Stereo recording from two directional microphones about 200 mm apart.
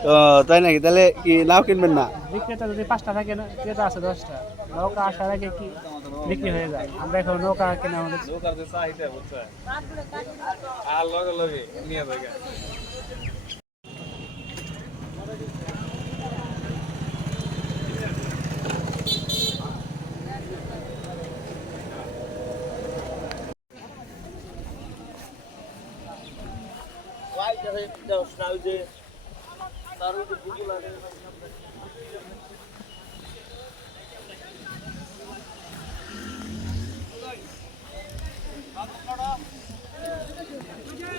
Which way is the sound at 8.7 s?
35° left (ahead or behind).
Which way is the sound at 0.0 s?
5° right (ahead or behind).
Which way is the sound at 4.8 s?
10° right (ahead or behind).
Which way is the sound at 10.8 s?
30° left (ahead or behind).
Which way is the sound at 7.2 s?
15° left (ahead or behind).